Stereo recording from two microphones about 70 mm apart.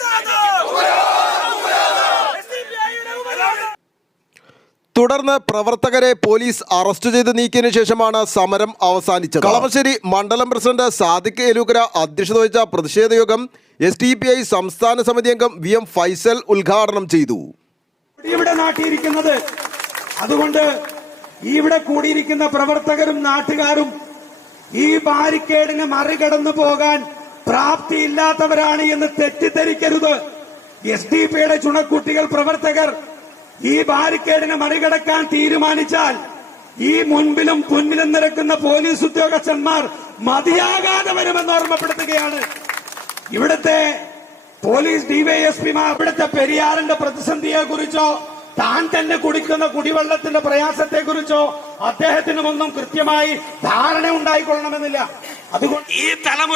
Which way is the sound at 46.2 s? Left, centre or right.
Left.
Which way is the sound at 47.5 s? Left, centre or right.
Centre.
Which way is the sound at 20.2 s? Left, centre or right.
Left.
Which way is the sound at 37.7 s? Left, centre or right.
Left.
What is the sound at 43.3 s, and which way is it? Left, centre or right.
A man's voice, left.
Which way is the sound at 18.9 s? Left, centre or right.
Left.